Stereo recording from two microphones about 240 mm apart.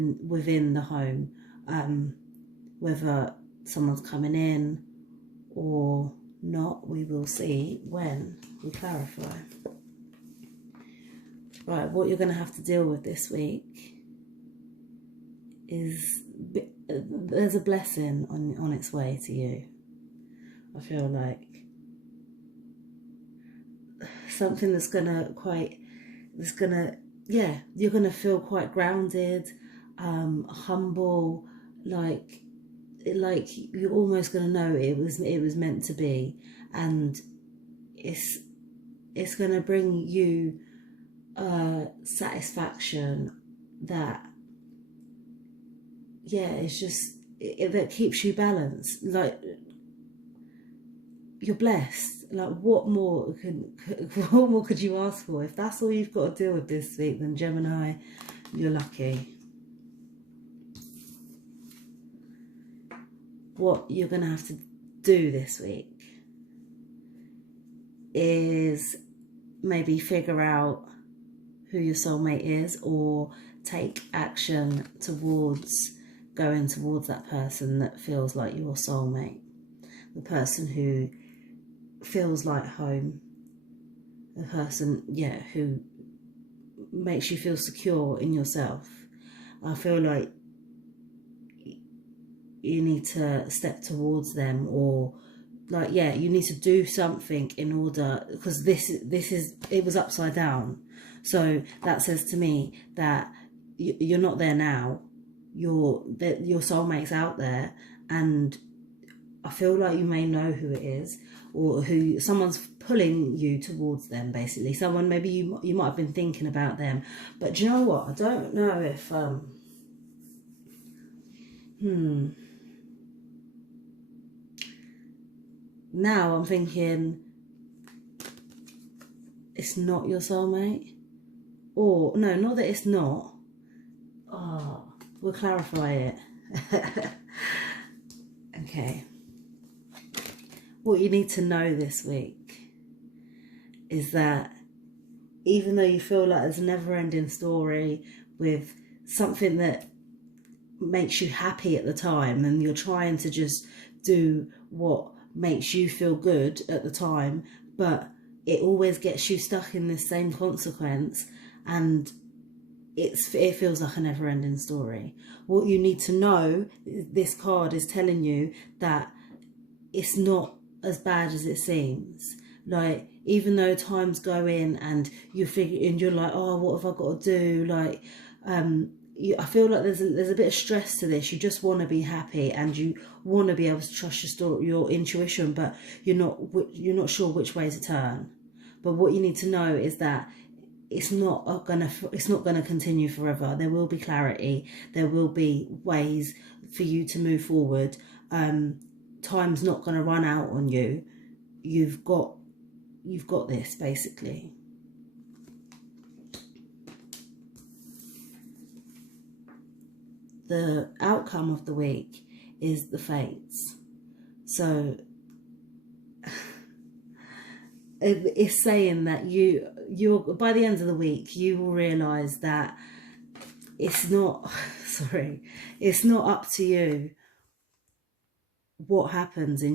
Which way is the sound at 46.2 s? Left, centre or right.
Right.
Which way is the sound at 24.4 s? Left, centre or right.
Right.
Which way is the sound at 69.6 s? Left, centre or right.
Right.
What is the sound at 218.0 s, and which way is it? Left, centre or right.
Speech, right.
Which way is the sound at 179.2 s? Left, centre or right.
Right.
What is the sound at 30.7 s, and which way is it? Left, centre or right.
Speech, right.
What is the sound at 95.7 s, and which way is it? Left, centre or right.
Speech, right.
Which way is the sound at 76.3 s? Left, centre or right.
Right.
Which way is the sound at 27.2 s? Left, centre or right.
Right.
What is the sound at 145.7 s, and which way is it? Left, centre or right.
Speech, right.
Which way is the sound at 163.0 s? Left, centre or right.
Right.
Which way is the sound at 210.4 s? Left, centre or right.
Right.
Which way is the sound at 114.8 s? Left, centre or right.
Right.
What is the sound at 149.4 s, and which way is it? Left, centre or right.
Speech, right.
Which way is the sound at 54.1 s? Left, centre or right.
Right.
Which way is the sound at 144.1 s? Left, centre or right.
Right.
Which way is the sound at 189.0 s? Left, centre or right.
Right.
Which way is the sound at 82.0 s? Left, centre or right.
Right.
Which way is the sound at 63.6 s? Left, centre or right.
Right.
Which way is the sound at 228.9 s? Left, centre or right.
Right.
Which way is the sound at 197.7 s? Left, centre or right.
Right.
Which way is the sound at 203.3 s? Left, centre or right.
Right.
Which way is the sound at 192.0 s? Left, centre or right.
Right.